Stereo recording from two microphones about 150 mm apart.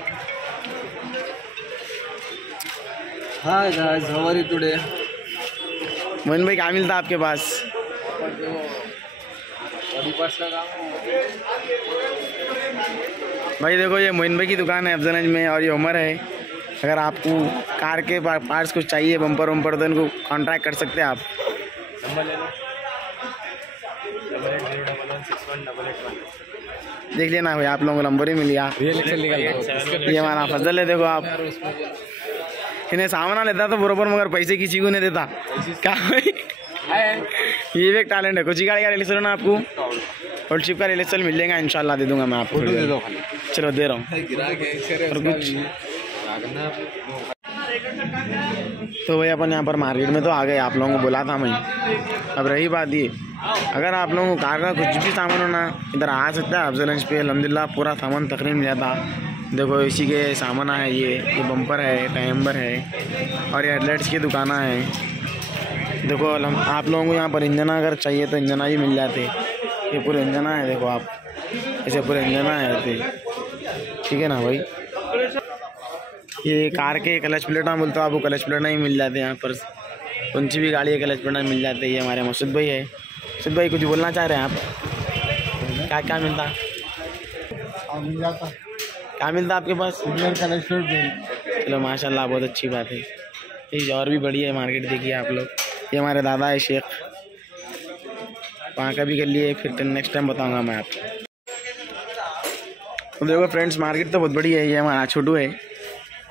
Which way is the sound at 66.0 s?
10° left (ahead or behind).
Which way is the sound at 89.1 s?
5° left (ahead or behind).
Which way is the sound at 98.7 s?
10° left (ahead or behind).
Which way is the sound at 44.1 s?
90° left.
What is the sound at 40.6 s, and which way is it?
A man's voice, 25° left (ahead or behind).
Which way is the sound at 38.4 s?
25° left (ahead or behind).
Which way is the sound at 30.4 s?
10° left (ahead or behind).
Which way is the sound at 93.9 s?
10° left (ahead or behind).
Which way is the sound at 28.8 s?
45° right (ahead or behind).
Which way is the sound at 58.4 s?
20° left (ahead or behind).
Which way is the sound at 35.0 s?
25° left (ahead or behind).